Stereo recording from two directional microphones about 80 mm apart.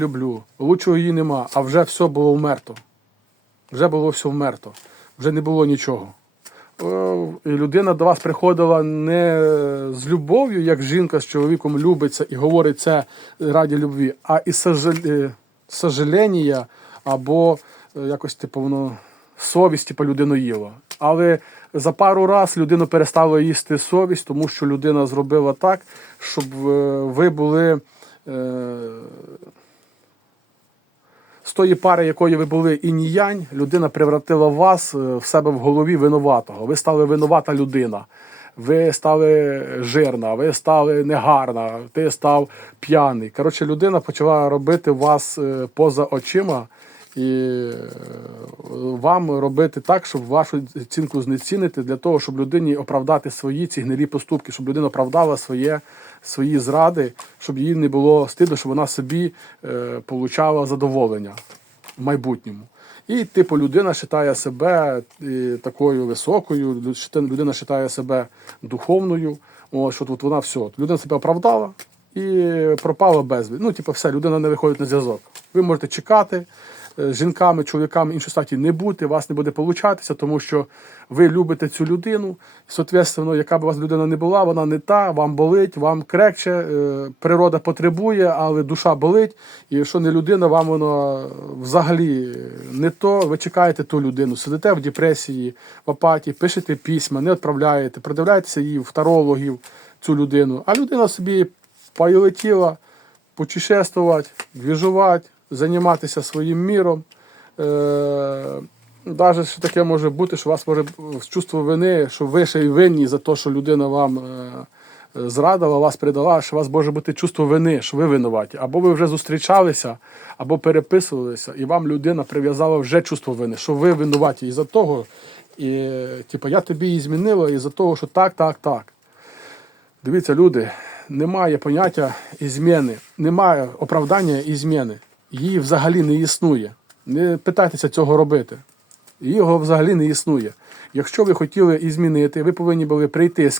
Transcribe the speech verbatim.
люблю. Лучшого її нема, а вже все було вмерто. Вже було все вмерто. Вже не було нічого. І людина до вас приходила не з любов'ю, як жінка з чоловіком любиться і говорить це раді любві, а із сожаління або якось типу воно совість типу, людину їла. Але за пару раз людину перестала їсти совість, тому що людина зробила так, щоб ви були е, з тої пари, якої ви були інь-янь, людина превратила вас в себе в голові винуватого. Ви стали винувата людина. Ви стали жирна, ви стали негарна, ти став п'яний. Коротше, людина почала робити вас поза очима і вам робити так, щоб вашу цінку знецінити, для того, щоб людині оправдати свої ці гнилі поступки, щоб людина оправдала своє, свої зради, щоб їй не було стидно, щоб вона собі е, получала задоволення в майбутньому. І типу людина вважає себе і, такою високою, людина вважає себе духовною, о, що тут вона все. Людина себе оправдала і пропала безвісти. Ну, типу, все, людина не виходить на зв'язок. Ви можете чекати, жінками, чоловіками іншої статі не бути, вас не буде получатися, тому що ви любите цю людину, і, соответственно, яка б у вас людина не була, вона не та, вам болить, вам крекче, природа потребує, але душа болить, і якщо не людина, вам воно взагалі не то, ви чекаєте ту людину, сидите в депресії, в апатії, пишете письма, не відправляєте, придивляєтеся її в тарологів, цю людину, а людина собі полетіла путешествувати, двіжувати, займатися своїм міром. Навіть що таке може бути, що у вас може чувство вини, що ви ще й винні за те, що людина вам зрадила, вас предала, що у вас може бути чувство вини, що ви винуваті. Або ви вже зустрічалися, або переписувалися, і вам людина прив'язала вже чувство вини, що ви винуваті із-за того, і, типу, я тобі її змінила із-за того, що так, так, так. Дивіться, люди, немає поняття ізміни, немає оправдання ізміни. Її взагалі не існує. Не питайтеся цього робити. Його взагалі не існує. Якщо ви хотіли і змінити, ви повинні були прийти з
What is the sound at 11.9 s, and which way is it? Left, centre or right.
Speech, right.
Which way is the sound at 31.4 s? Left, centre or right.
Right.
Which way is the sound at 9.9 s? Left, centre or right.
Right.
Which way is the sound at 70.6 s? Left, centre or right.
Right.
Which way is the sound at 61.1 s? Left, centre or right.
Right.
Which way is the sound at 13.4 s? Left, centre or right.
Right.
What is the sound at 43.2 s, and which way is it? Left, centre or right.
Speech, right.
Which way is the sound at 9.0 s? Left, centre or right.
Right.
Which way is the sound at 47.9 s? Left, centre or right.
Right.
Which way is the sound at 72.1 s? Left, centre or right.
Right.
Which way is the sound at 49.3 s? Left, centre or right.
Right.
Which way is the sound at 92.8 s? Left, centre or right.
Right.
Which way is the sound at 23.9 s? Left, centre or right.
Right.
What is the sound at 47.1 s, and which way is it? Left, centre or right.
Speech, right.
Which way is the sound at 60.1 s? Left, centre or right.
Right.